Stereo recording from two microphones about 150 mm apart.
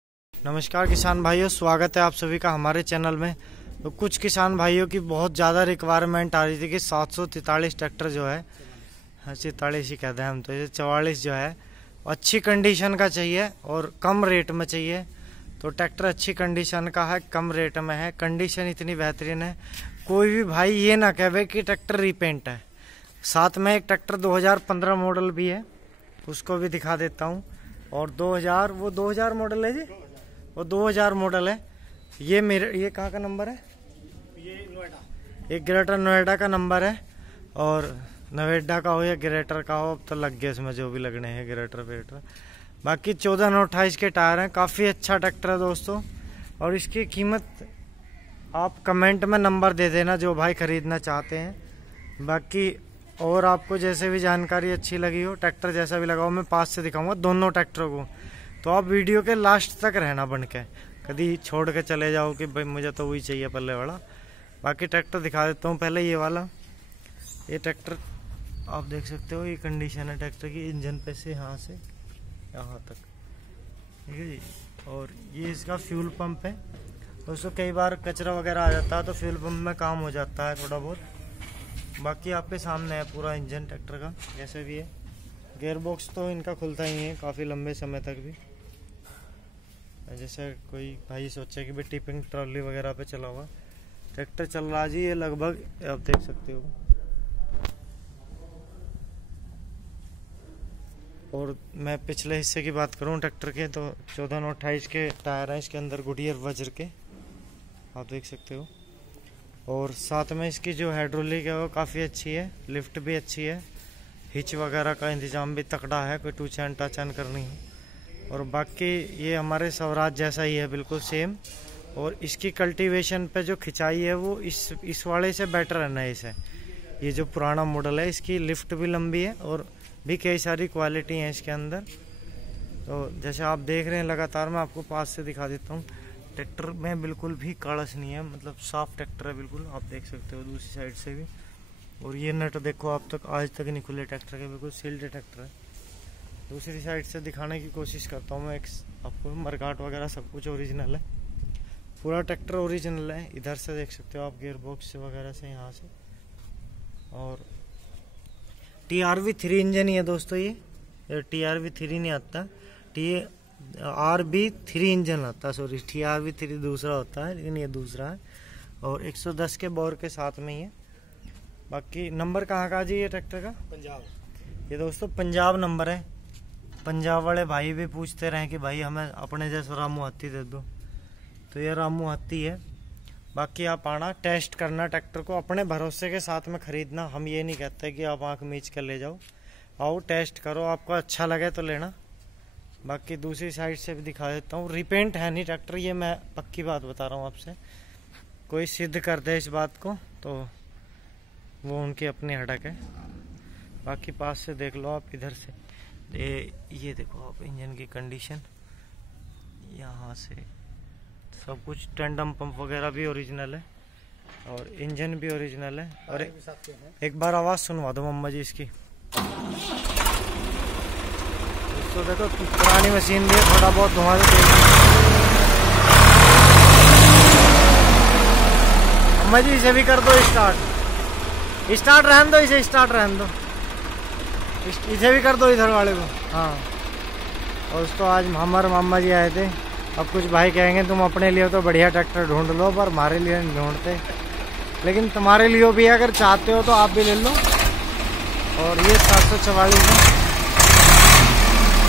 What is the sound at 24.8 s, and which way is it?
A man's voice, 30° left (ahead or behind).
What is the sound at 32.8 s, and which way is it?
Speech, 15° left (ahead or behind).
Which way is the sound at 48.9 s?
10° left (ahead or behind).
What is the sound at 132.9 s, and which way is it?
Speech, 15° left (ahead or behind).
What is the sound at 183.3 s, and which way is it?
Speech, 5° left (ahead or behind).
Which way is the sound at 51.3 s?
25° left (ahead or behind).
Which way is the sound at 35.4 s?
10° left (ahead or behind).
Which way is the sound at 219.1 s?
5° left (ahead or behind).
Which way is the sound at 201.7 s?
10° left (ahead or behind).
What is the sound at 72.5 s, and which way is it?
Speech, 30° right (ahead or behind).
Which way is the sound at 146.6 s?
10° left (ahead or behind).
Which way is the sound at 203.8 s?
10° left (ahead or behind).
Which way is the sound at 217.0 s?
15° left (ahead or behind).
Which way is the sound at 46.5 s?
10° left (ahead or behind).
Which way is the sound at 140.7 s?
10° left (ahead or behind).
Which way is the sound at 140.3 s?
10° right (ahead or behind).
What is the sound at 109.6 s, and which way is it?
Speech, 5° right (ahead or behind).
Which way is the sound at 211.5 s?
10° left (ahead or behind).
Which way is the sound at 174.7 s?
Centre (ahead or behind).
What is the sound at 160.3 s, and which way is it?
Speech, centre (ahead or behind).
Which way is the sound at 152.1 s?
Centre (ahead or behind).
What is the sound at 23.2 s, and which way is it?
Speech, centre (ahead or behind).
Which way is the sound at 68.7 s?
5° left (ahead or behind).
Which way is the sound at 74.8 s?
5° right (ahead or behind).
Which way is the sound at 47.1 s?
25° left (ahead or behind).